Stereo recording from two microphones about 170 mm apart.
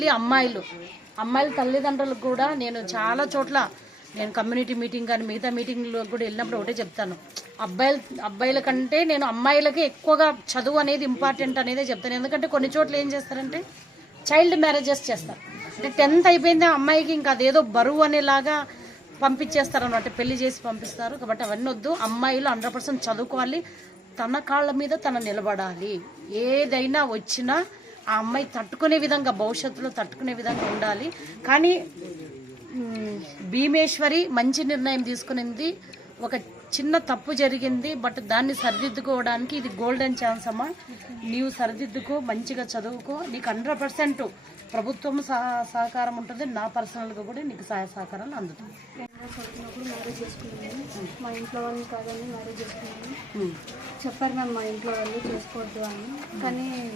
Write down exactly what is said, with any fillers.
అమ్మాయిలు అమ్మాయిల తల్లిదండ్రులకు కూడా నేను చాలా చోట్ల నేను కమ్యూనిటీ మీటింగ్ కానీ మిగతా మీటింగ్లో కూడా వెళ్ళినప్పుడు ఒకటే చెప్తాను, అబ్బాయిల అబ్బాయిల కంటే నేను అమ్మాయిలకి ఎక్కువగా చదువు అనేది ఇంపార్టెంట్ అనేది చెప్తాను. ఎందుకంటే కొన్ని చోట్ల ఏం చేస్తారంటే చైల్డ్ మ్యారేజెస్ చేస్తారు. అంటే టెన్త్ అయిపోయింది అమ్మాయికి ఇంకా అదేదో బరువు అనేలాగా పంపించేస్తారు అన్నమాట, పెళ్లి చేసి పంపిస్తారు. కాబట్టి అవన్నీ వద్దు. అమ్మాయిలు హండ్రెడ్ పర్సెంట్ చదువుకోవాలి, తన కాళ్ళ మీద తన నిలబడాలి. ఏదైనా వచ్చినా ఆ అమ్మాయి తట్టుకునే విధంగా భవిష్యత్తులో తట్టుకునే విధంగా ఉండాలి. కానీ భీమేశ్వరి మంచి నిర్ణయం తీసుకునింది. ఒక చిన్న తప్పు జరిగింది, బట్ దాన్ని సరిదిద్దుకోవడానికి ఇది గోల్డెన్ ఛాన్స్ అమ్మా. నీవు సరిదిద్దుకో, మంచిగా చదువుకో, నీకు హండ్రెడ్ పర్సెంట్ ప్రభుత్వం సహకారం ఉంటుంది, నా పర్సనల్గా కూడా నీకు సహాయ సహకారాలు అందుతుంది. చదువుకున్నప్పుడు మ్యారేజ్ చేసుకున్నాను, మా ఇంట్లో వాళ్ళని కాదని మ్యారేజ్ చేసుకున్నాను. చెప్పారు మ్యామ్ మా ఇంట్లో వాళ్ళు చేసుకోవద్దు అని, కానీ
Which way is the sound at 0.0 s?
Centre (ahead or behind).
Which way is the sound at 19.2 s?
Centre (ahead or behind).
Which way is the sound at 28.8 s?
5° right (ahead or behind).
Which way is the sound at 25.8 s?
20° left (ahead or behind).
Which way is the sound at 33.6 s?
10° right (ahead or behind).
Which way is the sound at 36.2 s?
5° right (ahead or behind).